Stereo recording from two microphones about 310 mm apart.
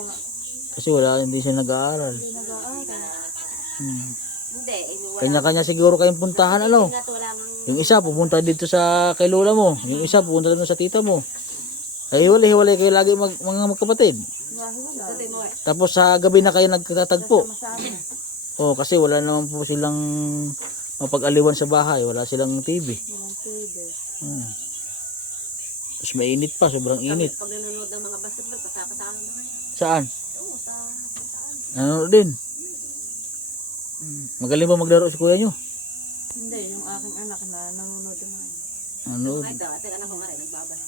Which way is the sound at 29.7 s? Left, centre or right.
Centre.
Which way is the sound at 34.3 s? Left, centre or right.
Centre.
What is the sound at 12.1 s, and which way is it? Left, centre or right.
Speech, centre.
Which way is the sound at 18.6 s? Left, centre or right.
Centre.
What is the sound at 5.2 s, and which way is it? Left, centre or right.
Speech, centre.